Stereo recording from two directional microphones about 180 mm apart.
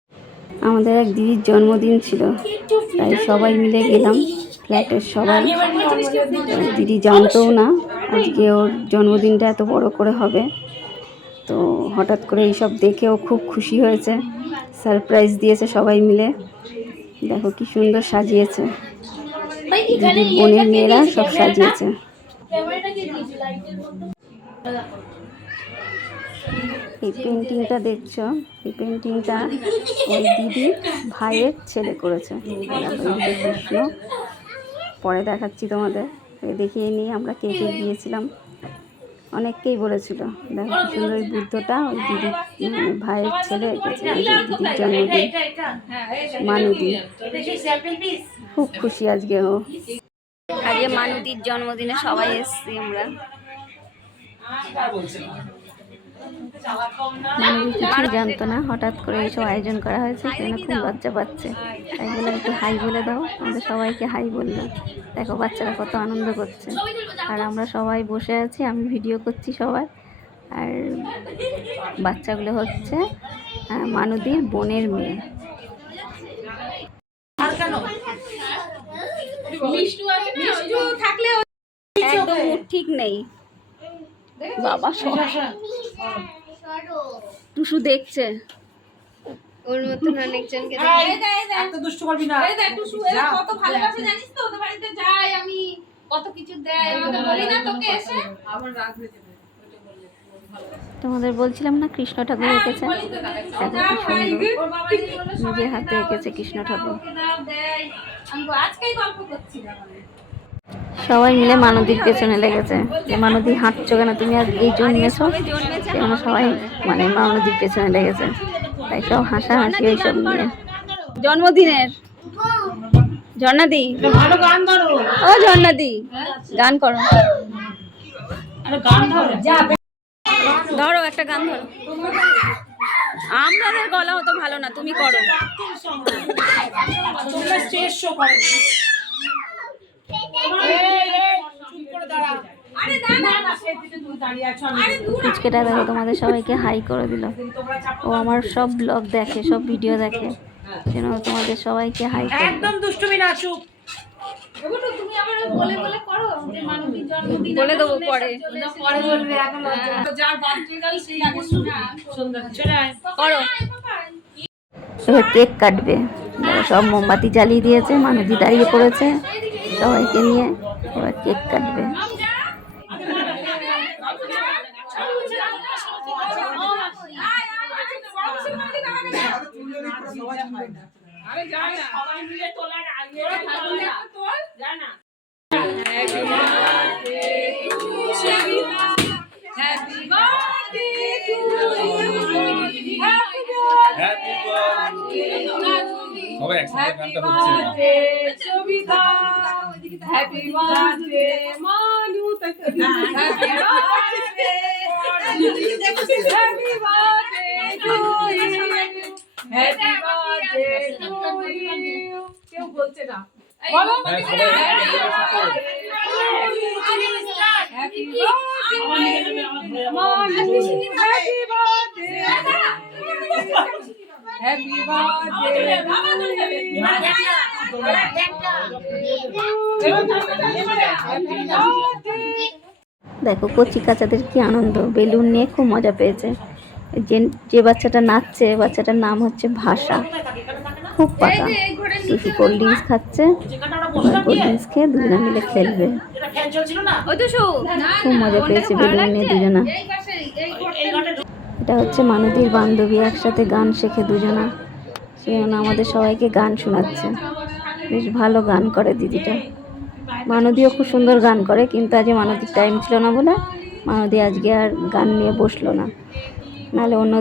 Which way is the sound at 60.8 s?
15° left (ahead or behind).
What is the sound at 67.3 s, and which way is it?
A woman's voice, 15° left (ahead or behind).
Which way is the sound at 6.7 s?
15° left (ahead or behind).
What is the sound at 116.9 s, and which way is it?
Speech, 15° left (ahead or behind).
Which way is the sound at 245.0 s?
15° left (ahead or behind).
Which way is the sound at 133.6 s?
10° right (ahead or behind).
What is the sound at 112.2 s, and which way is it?
Speech, 15° left (ahead or behind).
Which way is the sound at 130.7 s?
5° right (ahead or behind).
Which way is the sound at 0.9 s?
15° left (ahead or behind).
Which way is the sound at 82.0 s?
30° left (ahead or behind).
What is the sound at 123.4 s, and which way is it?
A woman's voice, 10° right (ahead or behind).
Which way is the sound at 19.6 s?
50° left (ahead or behind).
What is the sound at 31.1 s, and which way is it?
A woman's voice, 15° left (ahead or behind).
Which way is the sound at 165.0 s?
15° left (ahead or behind).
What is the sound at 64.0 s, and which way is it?
A woman's voice, 15° left (ahead or behind).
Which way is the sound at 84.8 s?
20° right (ahead or behind).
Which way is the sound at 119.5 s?
5° right (ahead or behind).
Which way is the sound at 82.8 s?
10° left (ahead or behind).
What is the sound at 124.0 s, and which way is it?
Speech, 90° right.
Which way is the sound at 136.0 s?
10° left (ahead or behind).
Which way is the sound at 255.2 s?
10° left (ahead or behind).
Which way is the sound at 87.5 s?
20° right (ahead or behind).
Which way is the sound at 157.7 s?
10° left (ahead or behind).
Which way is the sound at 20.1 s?
25° left (ahead or behind).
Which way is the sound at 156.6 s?
30° left (ahead or behind).